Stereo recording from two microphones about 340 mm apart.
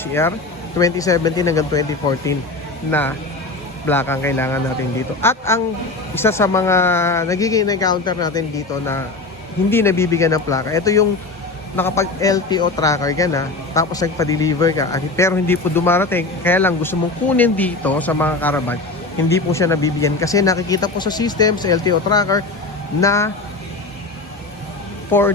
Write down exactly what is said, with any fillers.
C R twenty seventeen hanggang twenty fourteen na black ang kailangan natin dito. At ang isa sa mga nagiging encounter natin dito na hindi nabibigyan ng plaka, ito yung nakapag L T O tracker ka na, tapos nagpa-deliver ka, pero hindi po dumarating, kaya lang gusto mong kunin dito sa mga caravan, hindi po siya nabibigyan kasi nakikita po sa system, sa L T O tracker na for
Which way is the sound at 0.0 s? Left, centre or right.
Centre.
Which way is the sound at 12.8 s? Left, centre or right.
Centre.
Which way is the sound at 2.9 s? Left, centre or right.
Centre.